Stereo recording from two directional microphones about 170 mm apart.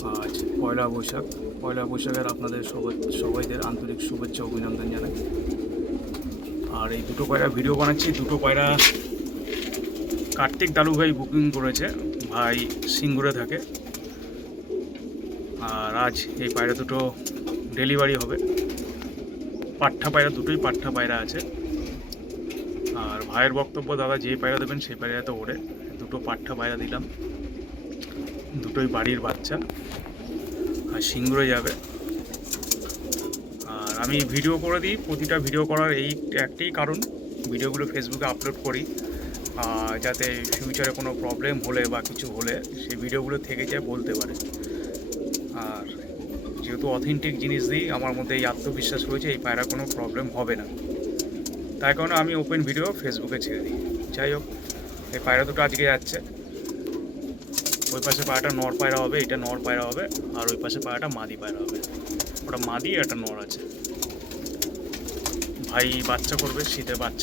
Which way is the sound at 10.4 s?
15° right (ahead or behind).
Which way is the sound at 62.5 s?
10° right (ahead or behind).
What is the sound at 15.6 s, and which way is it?
Speech, 15° right (ahead or behind).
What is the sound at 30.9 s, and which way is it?
Speech, 15° right (ahead or behind).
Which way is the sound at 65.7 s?
20° right (ahead or behind).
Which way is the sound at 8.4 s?
40° right (ahead or behind).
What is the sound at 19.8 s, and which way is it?
Speech, 15° right (ahead or behind).